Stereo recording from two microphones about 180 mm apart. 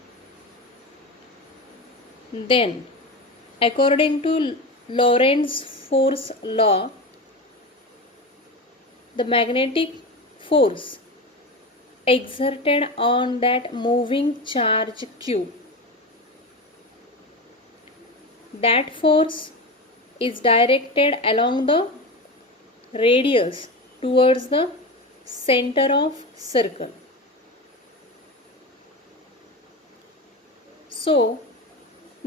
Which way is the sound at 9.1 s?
30° left (ahead or behind).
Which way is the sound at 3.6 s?
30° left (ahead or behind).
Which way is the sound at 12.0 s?
30° left (ahead or behind).